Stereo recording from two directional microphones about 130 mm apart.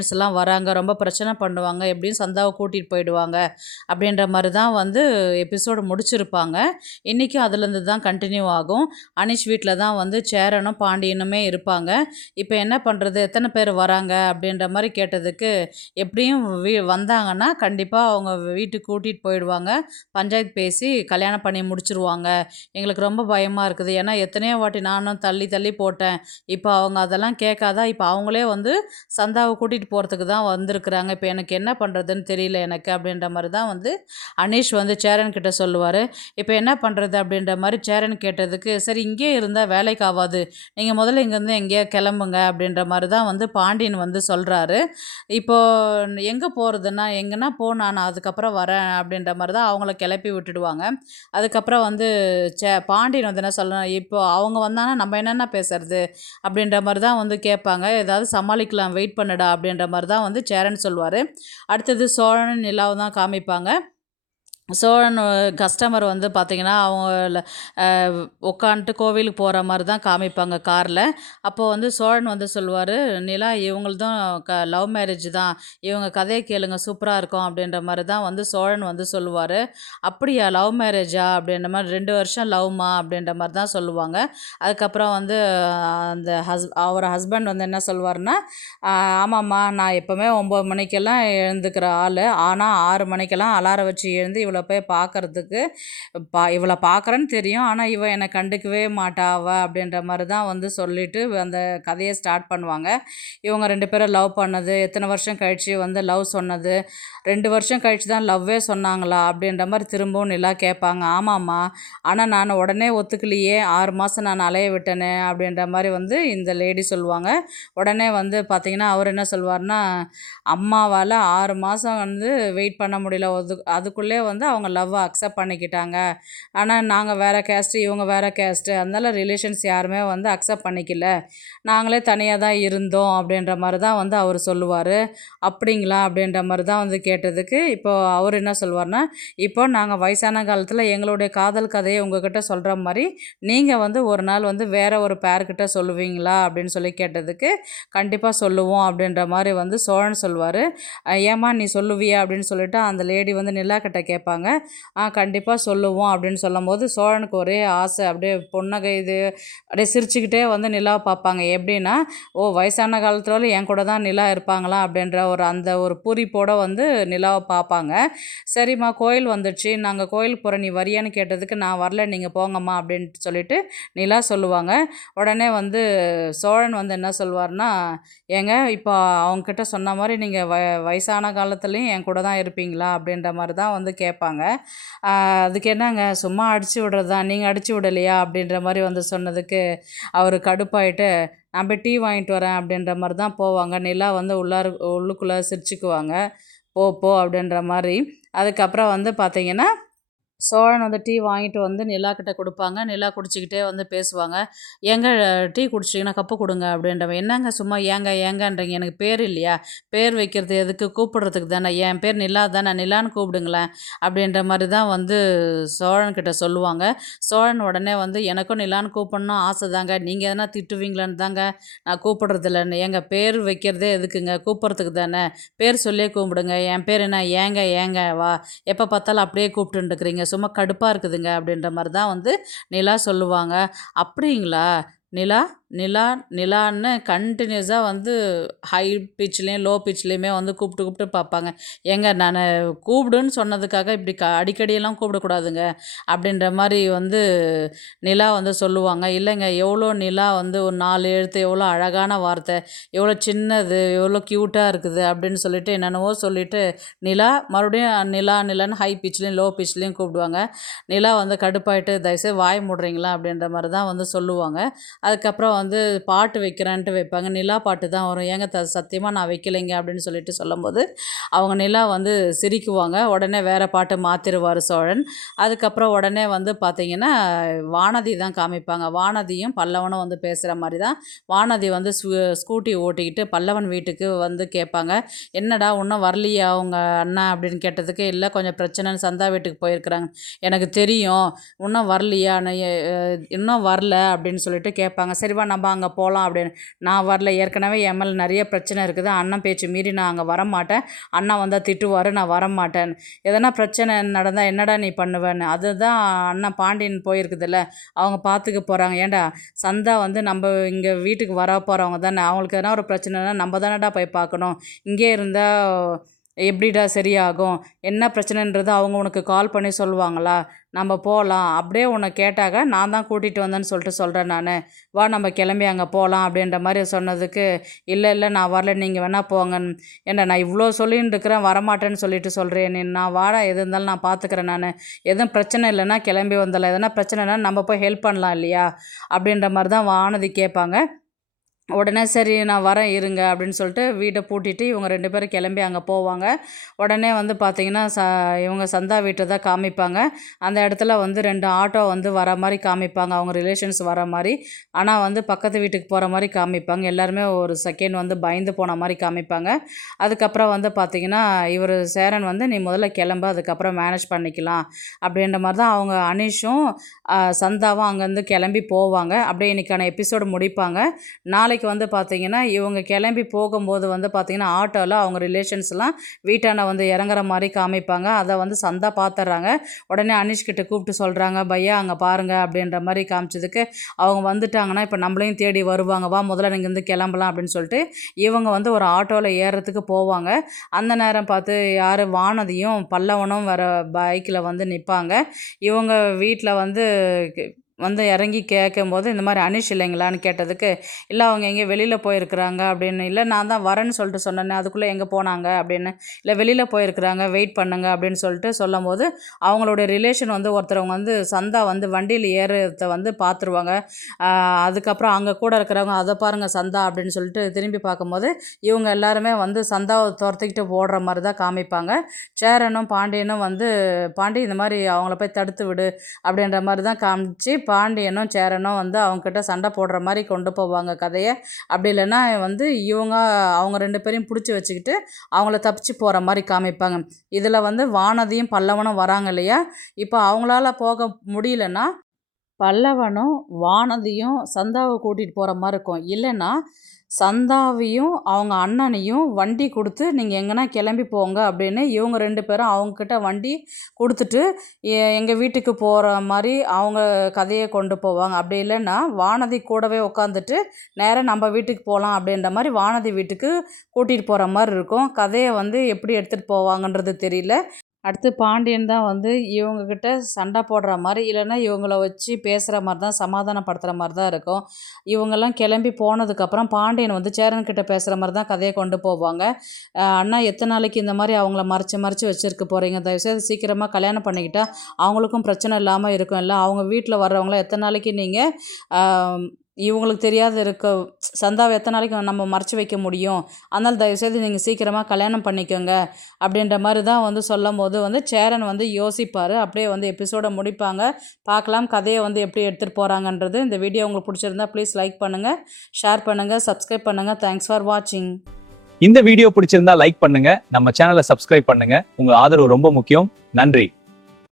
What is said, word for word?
எல்லாம் வராங்க, ரொம்ப பிரச்சனை பண்ணுவாங்க, எப்படியும் சந்தாவை கூட்டிகிட்டு போயிடுவாங்க அப்படின்ற மாதிரி தான் வந்து எபிசோடு முடிச்சிருப்பாங்க. இன்றைக்கும் அதுலேருந்து தான் கண்டினியூ ஆகும். அனிஷ் வீட்டில் தான் வந்து சேரனும் பாண்டியனுமே இருப்பாங்க. இப்போ என்ன பண்ணுறது, எத்தனை பேர் வராங்க அப்படின்ற மாதிரி கேட்டதுக்கு, எப்படியும் வீ வந்தாங்கன்னா கண்டிப்பாக அவங்க வீட்டுக்கு கூட்டிகிட்டு போயிடுவாங்க, பஞ்சாயத்து பேசி கல்யாணம் பண்ணி முடிச்சிருவாங்க. எங்களுக்கு ரொம்ப பயமாக இருக்குது, ஏன்னா எத்தனையோ வாட்டி நானும் தள்ளி தள்ளி போட்டேன், இப்போ அவங்க அதெல்லாம் கேட்காதா, இப்போ அவங்களே வந்து சந்தாவை கூட்டிகிட்டு போகிறதுக்கு தான் வந்திருக்கிறாங்க, இப்போ எனக்கு என்ன பண்ணுறதுன்னு தெரியல எனக்கு அப்படின்ற மாதிரி தான் வந்து அனீஷ் வந்து சேரன் கிட்ட சொல்லுவார். இப்போ என்ன பண்ணுறது அப்படின்ற மாதிரி சேரன் கேட்டதுக்கு, சரி இங்கே இருந்தால் வேலைக்கு ஆகாது, நீங்கள் முதல்ல இங்கேருந்து எங்கேயா கிளம்புங்க அப்படின்ற மாதிரி தான் வந்து பாண்டியன் வந்து சொல்கிறாரு. இப்போது எங்கே போகிறதுன்னா, எங்கன்னா போ, நான் அதுக்கப்புறம் வரேன் அப்படின்ற மாதிரி தான் அவங்கள கிளப்பி விட்டுடுவாங்க. அதுக்கப்புறம் வந்து சே பாண்டியன் வந்து என்ன சொல்லணும், இப்போ அவங்க வந்தாங்கன்னா நம்ம என்னென்ன பேசுறது அப்படின்ற மாதிரி தான் வந்து கேட்பாங்க. ஏதாவது சமாளிக்கலாம், வெயிட் பண்ணுடா அப்படின்ற மாதிரி தான் வந்து சேரன் சொல்லுவார். அடுத்தது சோழன் நிலாவை தான் காமிப்பாங்க. சோழன் கஸ்டமர் வந்து பார்த்திங்கன்னா அவங்க உட்காந்துட்டு கோவிலுக்கு போகிற மாதிரி தான் காமிப்பாங்க காரில். அப்போது வந்து சோழன் வந்து சொல்லுவார், நிலா இவங்களதும் க லவ் மேரேஜ் தான், இவங்க கதையை கேளுங்க சூப்பராக இருக்கும் அப்படின்ற மாதிரி தான் வந்து சோழன் வந்து சொல்லுவார். அப்படியா, லவ் மேரேஜா அப்படின்ற மாதிரி, ரெண்டு வருஷம் லவ்மா அப்படின்ற மாதிரி தான் சொல்லுவாங்க. அதுக்கப்புறம் வந்து அந்த ஹஸ் அவர் ஹஸ்பண்ட் வந்து என்ன சொல்லுவார்னா, ஆமாம்மா நான் எப்போவுமே ஒம்பது மணிக்கெல்லாம் எழுந்துக்கிற ஆள், ஆனால் ஆறு மணிக்கெல்லாம் அலாரம் வச்சு எழுந்து இவ்வளோ போய் பார்க்குறதுக்கு பா இவளை பார்க்குறேன்னு தெரியும், ஆனால் இவள் என்னை கண்டுக்கவே மாட்டாவ அப்படின்ற மாதிரி தான் வந்து சொல்லிவிட்டு அந்த கதையை ஸ்டார்ட் பண்ணுவாங்க. இவங்க ரெண்டு பேரும் லவ் பண்ணது, எத்தனை வருஷம் கழித்து வந்து லவ் சொன்னது, ரெண்டு வருஷம் கழித்து தான் லவ்வே சொன்னாங்களா அப்படின்ற மாதிரி திரும்பவும் நிலா கேட்பாங்க. ஆமாம்மா, ஆனால் நான் உடனே ஒத்துக்கலையே, ஆறு மாதம் நான் அலைய விட்டேனே அப்படின்ற மாதிரி வந்து இந்த லேடி சொல்லுவாங்க. உடனே வந்து பார்த்திங்கன்னா அவர் என்ன சொல்வார்னா, அம்மாவால் ஆறு மாதம் வந்து வெயிட் பண்ண முடியல, அது அதுக்குள்ளே வந்து அவங்க லவ்வை அக்செப்ட் பண்ணிக்கிட்டாங்க, ஆனால் நாங்கள் வேறு கேஸ்ட்டு இவங்க வேறு கேஸ்ட்டு, அதனால ரிலேஷன்ஸ் யாருமே வந்து அக்செப்ட் பண்ணிக்கல, நாங்களே தனியாக தான் இருந்தோம் அப்படின்ற மாதிரி தான் வந்து அவர் சொல்லுவார். அப்படிங்களா அப்படின்ற மாதிரி தான் வந்து கேட்டதுக்கு, இப்போது அவர் என்ன சொல்வார்னா, இப்போ நாங்கள் வயசான காலத்தில் எங்களுடைய காதல் கதையை உங்ககிட்ட சொல்கிற மாதிரி நீங்கள் வந்து ஒரு நாள் வந்து வேறு ஒரு பேர்கிட்ட சொல்லுவீங்களா அப்படின்னு சொல்லி கேட்டதுக்கு, கண்டிப்பாக சொல்லுவோம் அப்படின்ற மாதிரி வந்து சோழன் சொல்வார். ஏமா நீ சொல்லுவியா அப்படின்னு சொல்லிட்டு அந்த லேடி வந்து நிலா கிட்ட கேட்பாங்க. ஆ கண்டிப்பாக சொல்லுவோம் அப்படின்னு சொல்லும் போது சோழனுக்கு ஒரே ஆசை, அப்படியே பொன்னகை இது அப்படியே சிரிச்சுக்கிட்டே வந்து நிலாவை பார்ப்பாங்க. எப்படின்னா, ஓ வயசான காலத்துல என் கூட தான் நிலா இருப்பாங்களா அப்படின்ற ஒரு அந்த ஒரு பூரிப்போடு வந்து நிலாவை பார்ப்பாங்க. சரிம்மா கோயில் வந்துடுச்சு, நாங்கள் கோயிலுக்கு போகிறோம், நீ வரியான்னு கேட்டதுக்கு, நான் வரல நீங்கள் போங்கம்மா அப்படின்ட்டு சொல்லிட்டு நிலா சொல்லுவாங்க. உடனே வந்து சோழன் வந்து என்ன சொல்வார்னா, ஏங்க இப்போ அவங்கக்கிட்ட சொன்ன மாதிரி நீங்கள் வ வயசான காலத்துலேயும் என் கூட தான் இருப்பீங்களா அப்படின்ற மாதிரி தான் வந்து கேட்பாங்க. அதுக்கு என்னங்க சும்மா அடித்து விடுறது தான், நீங்கள் அடித்து விடலையா அப்படின்ற மாதிரி வந்து சொன்னதுக்கு அவர் கடுப்பாயிட்டு, நான் போய் டீ வாங்கிட்டு வரேன் அப்படின்ற மாதிரி தான் போவாங்க. நிலா வந்து உள்ளார் உள்ளுக்குள்ளே சிரிச்சுக்குவாங்க, போ போ அப்படின்ற மாதிரி. அதுக்கப்புறம் வந்து பார்த்திங்கன்னா சோழன் வந்து டீ வாங்கிட்டு வந்து நிலா கிட்ட கொடுப்பாங்க. நிலா குடிச்சிக்கிட்டே வந்து பேசுவாங்க. ஏங்க டீ குடிச்சிட்டிங்கன்னா கப்பு கொடுங்க அப்படின்றவன், என்னங்க சும்மா ஏங்க ஏங்கன்றீங்க, எனக்கு பேர் இல்லையா, பேர் வைக்கிறது எதுக்கு, கூப்பிடுறதுக்கு தானே, என் பேர் நிலா தானே, நிலான்னு கூப்பிடுங்களேன் அப்படின்ற மாதிரி தான் வந்து சோழன்கிட்ட சொல்லுவாங்க. சோழன் உடனே வந்து எனக்கும் நிலான்னு கூப்பிடணும் ஆசை தாங்க, நீங்கள் எதனா திட்டுவீங்களான்னு தாங்க நான் கூப்பிடுறதில்லன்னு, எங்கள் பேர் வைக்கிறதே எதுக்குங்க, கூப்பிட்றதுக்கு தானே, பேர் சொல்லியே கூப்பிடுங்க, என் பேர் என்ன ஏங்க ஏங்க வா எப்போ பார்த்தாலும் அப்படியே கூப்பிட்டுருக்குறீங்க, சும்மா கடுப்பாக இருக்குதுங்க அப்படின்ற மாதிரி தான் வந்து நிலா சொல்லுவாங்க. அப்படிங்களா, நிலா நிலா நிலான்னு கண்டினியூஸாக வந்து ஹை பிட்ச்லேயும் லோ பிட்ச்லேயுமே வந்து கூப்பிட்டு கூப்பிட்டு பார்ப்பாங்க. ஏங்க நான் கூப்பிடுன்னு சொன்னதுக்காக இப்படி க அடிக்கடியெல்லாம் கூப்பிடக்கூடாதுங்க அப்படின்ற மாதிரி வந்து நிலா வந்து சொல்லுவாங்க. இல்லைங்க எவ்வளோ நிலா வந்து ஒரு நாலு எழுத்து, எவ்வளோ அழகான வார்த்தை, எவ்வளோ சின்னது, எவ்வளோ க்யூட்டாக இருக்குது அப்படின்னு சொல்லிட்டு என்னென்னவோ சொல்லிவிட்டு நிலா மறுபடியும் நிலா நிலான்னு ஹை பிட்ச்லேயும் லோ பிட்ச்லேயும் கூப்பிடுவாங்க. நிலா வந்து கடுப்பாயிட்டு தயவுசெய்து வாய் மூடுறீங்களா அப்படின்ற மாதிரி தான் வந்து சொல்லுவாங்க. அதுக்கப்புறம் வந்து பாட்டு வைக்கிறேன்ட்டு வைப்பாங்க. நிலா பாட்டு தான் வரும். ஏங்க த சத்தியமாக நான் வைக்கலைங்க அப்படின்னு சொல்லிட்டு சொல்லும்போது அவங்க நிலா வந்து சிரிக்குவாங்க. உடனே வேறு பாட்டு மாற்றிடுவார் சோழன். அதுக்கப்புறம் உடனே வந்து பார்த்திங்கன்னா வானதி தான் காமிப்பாங்க. வானதியும் பல்லவனும் வந்து பேசுகிற மாதிரி தான். வானதி வந்து ஸ்கூட்டி ஓட்டிக்கிட்டு பல்லவன் வீட்டுக்கு வந்து கேட்பாங்க, என்னடா இன்னும் வரலையா அவங்க அண்ணா அப்படின்னு கேட்டதுக்கு, இல்லை கொஞ்சம் பிரச்சனைன்னு சந்தா வீட்டுக்கு போயிருக்கிறாங்க, எனக்கு தெரியும், இன்னும் வரலையா, இன்னும் வரல அப்படின்னு சொல்லிட்டு கேட்பாங்க. சரிவா நம்ம அங்கே போகலாம் அப்படின்னு. நான் வரல, ஏற்கனவே என் மேலே நிறைய பிரச்சனை இருக்குது, அண்ணன் பேச்சு மீறி நான் அங்கே வரமாட்டேன், அண்ணா வந்தால் திட்டுவார், நான் வரமாட்டேன், எதனா பிரச்சனை நடந்தால் என்னடா நீ பண்ணுவேன்னு. அதுதான் அண்ணன் பாண்டியன் போயிருக்குதுல்ல, அவங்க பார்த்துக்க போகிறாங்க. ஏன்டா சந்தா வந்து நம்ம இங்கே வீட்டுக்கு வர போகிறவங்க தானே, அவங்களுக்கு எதனா ஒரு பிரச்சனைனா நம்ம தானடா போய் பார்க்கணும், இங்கே இருந்தால் எப்படிடா சரியாகும், என்ன பிரச்சனைன்றது அவங்க உனக்கு கால் பண்ணி சொல்லுவாங்களா, நம்ம போகலாம், அப்படியே உன்னை கேட்டாக்க நான் தான் கூட்டிகிட்டு வந்தேன்னு சொல்லிட்டு சொல்கிறேன் நான், வா நம்ம கிளம்பி அங்கே போகலாம் அப்படின்ற மாதிரி சொன்னதுக்கு, இல்லை இல்லை நான் வரல, நீங்கள் வேணால் போங்க, ஏன்னா நான் இவ்வளோ சொல்லின்னு இருக்கிறேன் வரமாட்டேன்னு சொல்லிட்டு சொல்கிறேன், நீ நான் வாடா, எது இருந்தாலும் நான் பார்த்துக்கிறேன், நான் எதுவும் பிரச்சனை இல்லைன்னா கிளம்பி வந்துடலாம், எதனா பிரச்சனைனா நம்ம போய் ஹெல்ப் பண்ணலாம் இல்லையா அப்படின்ற மாதிரி தான் வானதி கேட்பாங்க. உடனே சரி நான் வரேன் இருங்க அப்படின்னு சொல்லிட்டு வீட்டை பூட்டிட்டு இவங்க ரெண்டு பேரும் கிளம்பி அங்கே போவாங்க. உடனே வந்து பார்த்திங்கன்னா ச இவங்க சந்தா வீட்டை தான் காமிப்பாங்க. அந்த இடத்துல வந்து ரெண்டு ஆட்டோ வந்து வர மாதிரி காமிப்பாங்க, அவங்க ரிலேஷன்ஸ் வர மாதிரி. ஆனால் வந்து பக்கத்து வீட்டுக்கு போகிற மாதிரி காமிப்பாங்க. எல்லாருமே ஒரு செகண்ட் வந்து பயந்து போன மாதிரி காமிப்பாங்க. அதுக்கப்புறம் வந்து பார்த்திங்கன்னா இவர் சேரன் வந்து நீ முதல்ல கிளம்பு, அதுக்கப்புறம் மேனேஜ் பண்ணிக்கலாம் அப்படின்ற மாதிரி தான் அவங்க அனீஷும் சந்தாவும் அங்கேருந்து கிளம்பி போவாங்க. அப்படியே இன்றைக்கான எபிசோடு முடிப்பாங்க. நாளைக்கு வந்து பார்த்திங்கன்னா இவங்க கிளம்பி போகும்போது வந்து பார்த்திங்கன்னா ஆட்டோவில் அவங்க ரிலேஷன்ஸ்லாம் வீட்டான வந்து இறங்குற மாதிரி காமிப்பாங்க. அதை வந்து சந்தா பார்த்துட்றாங்க. உடனே அனீஷ்கிட்ட கூப்பிட்டு சொல்கிறாங்க, பையா அங்கே பாருங்கள் அப்படின்ற மாதிரி காமிச்சதுக்கு, அவங்க வந்துட்டாங்கன்னா இப்போ நம்மளையும் தேடி வருவாங்க, வா முதல்ல நீங்கள் வந்து கிளம்பலாம் அப்படின்னு சொல்லிட்டு இவங்க வந்து ஒரு ஆட்டோவில் ஏறுறதுக்கு போவாங்க. அந்த நேரம் பார்த்து யார் வானதியும் பல்லவனும் வர பைக்கில் வந்து நிற்பாங்க. இவங்க வீட்டில் வந்து வந்து இறங்கி கேட்கும்போது இந்த மாதிரி அனீஷ் இல்லைங்களான்னு கேட்டதுக்கு, இல்லை அவங்க எங்கே வெளியில் போயிருக்கிறாங்க அப்படின்னு, இல்லை நான் தான் வரேன்னு சொல்லிட்டு சொன்னேன், அதுக்குள்ளே எங்கே போனாங்க அப்படின்னு, இல்லை வெளியில் போயிருக்கிறாங்க வெயிட் பண்ணுங்க அப்படின்னு சொல்லிட்டு சொல்லும் போது அவங்களுடைய ரிலேஷன் வந்து ஒருத்தரவங்க வந்து சந்தா வந்து வண்டியில் ஏறுறத வந்து பார்த்துருவாங்க. அதுக்கப்புறம் அங்கே கூட இருக்கிறவங்க அதை பாருங்கள் சந்தா அப்படின்னு சொல்லிட்டு திரும்பி பார்க்கும்போது இவங்க எல்லாருமே வந்து சந்தாவை துரத்திக்கிட்டு ஓடுற மாதிரி தான் காமிப்பாங்க. சேரனும் பாண்டியனும் வந்து பாண்டி இந்த மாதிரி அவங்கள போய் தடுத்து விடு அப்படின்ற மாதிரி தான் காமிச்சு பாண்டியனும் சேரனும் வந்து அவங்கக்கிட்ட சண்டை போடுற மாதிரி கொண்டு போவாங்க கதையை. அப்படி இல்லைன்னா வந்து இவங்க அவங்க ரெண்டு பேரையும் பிடிச்சி வச்சுக்கிட்டு அவங்கள தப்பிச்சு போகிற மாதிரி காமிப்பாங்க. இதில் வந்து வானதியும் பல்லவனும் வராங்க இல்லையா, இப்போ அவங்களால போக முடியலன்னா பல்லவனும் வானதியும் சந்தாவை கூட்டிகிட்டு போகிற மாதிரி இருக்கும். இல்லைன்னா சந்தாவையும் அவங்க அண்ணனையும் வண்டி கொடுத்து நீங்கள் எங்கன்னா கிளம்பி போங்க அப்படின்னு இவங்க ரெண்டு பேரும் அவங்கக்கிட்ட வண்டி கொடுத்துட்டு எங்கள் வீட்டுக்கு போகிற மாதிரி அவங்க கதையை கொண்டு போவாங்க. அப்படி இல்லைன்னா வானதி கூடவே உட்காந்துட்டு நேராக நம்ம வீட்டுக்கு போகலாம் அப்படின்ற மாதிரி வானதி வீட்டுக்கு கூட்டிகிட்டு போகிற மாதிரி இருக்கும். கதையை வந்து எப்படி எடுத்துகிட்டு போவாங்கன்றது தெரியல. அடுத்து பாண்டியன் தான் வந்து இவங்கக்கிட்ட சண்டை போடுற மாதிரி இல்லைன்னா இவங்கள வச்சு பேசுகிற மாதிரி தான் சமாதானப்படுத்துகிற மாதிரி தான் இருக்கும். இவங்கெல்லாம் கிளம்பி போனதுக்கப்புறம் பாண்டியன் வந்து சேரன்கிட்ட பேசுகிற மாதிரி தான் கதையை கொண்டு போவாங்க. அண்ணா எத்தனை நாளைக்கு இந்த மாதிரி அவங்கள மறைச்சி மறைச்சி வச்சுருக்க போகிறீங்க, தயவுசெய்து சீக்கிரமாக கல்யாணம் பண்ணிக்கிட்டால் அவங்களுக்கும் பிரச்சனை இல்லாமல் இருக்கும். இல்லை அவங்க வீட்டில் வர்றவங்கள எத்தனை நாளைக்கு நீங்கள் இவங்களுக்கு தெரியாத இருக்க சந்தாவை எத்தனை நாளைக்கு நம்ம மறைச்சி வைக்க முடியும், அதனால் தயவுசெய்து நீங்கள் சீக்கிரமாக கல்யாணம் பண்ணிக்கோங்க அப்படின்ற மாதிரி தான் வந்து சொல்லும் போது வந்து சேரன் வந்து யோசிப்பார். அப்படியே வந்து எபிசோடை முடிப்பாங்க. பார்க்கலாம் கதையை வந்து எப்படி எடுத்துகிட்டு போகிறாங்கன்றது. இந்த வீடியோ உங்களுக்கு பிடிச்சிருந்தா ப்ளீஸ் லைக் பண்ணுங்கள், ஷேர் பண்ணுங்கள், சப்ஸ்கிரைப் பண்ணுங்கள். தேங்க்ஸ் ஃபார் வாட்சிங். இந்த வீடியோ பிடிச்சிருந்தா லைக் பண்ணுங்கள், நம்ம சேனலை சப்ஸ்கிரைப் பண்ணுங்கள். உங்கள் ஆதரவு ரொம்ப முக்கியம். நன்றி.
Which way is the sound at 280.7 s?
40° left (ahead or behind).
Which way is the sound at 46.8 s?
45° left (ahead or behind).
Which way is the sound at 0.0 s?
45° left (ahead or behind).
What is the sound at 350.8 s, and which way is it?
Speech, 25° left (ahead or behind).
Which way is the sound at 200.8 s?
30° left (ahead or behind).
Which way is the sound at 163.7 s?
35° left (ahead or behind).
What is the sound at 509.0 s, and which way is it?
Speech, centre (ahead or behind).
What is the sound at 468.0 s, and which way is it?
Speech, 45° left (ahead or behind).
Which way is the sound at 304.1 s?
40° left (ahead or behind).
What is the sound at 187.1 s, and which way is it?
Speech, 30° left (ahead or behind).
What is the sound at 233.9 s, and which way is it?
Speech, 55° left (ahead or behind).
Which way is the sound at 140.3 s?
45° left (ahead or behind).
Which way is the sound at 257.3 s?
45° left (ahead or behind).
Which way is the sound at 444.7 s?
30° left (ahead or behind).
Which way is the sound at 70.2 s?
50° left (ahead or behind).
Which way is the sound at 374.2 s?
30° left (ahead or behind).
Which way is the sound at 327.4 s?
30° left (ahead or behind).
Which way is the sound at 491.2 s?
30° left (ahead or behind).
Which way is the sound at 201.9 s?
35° left (ahead or behind).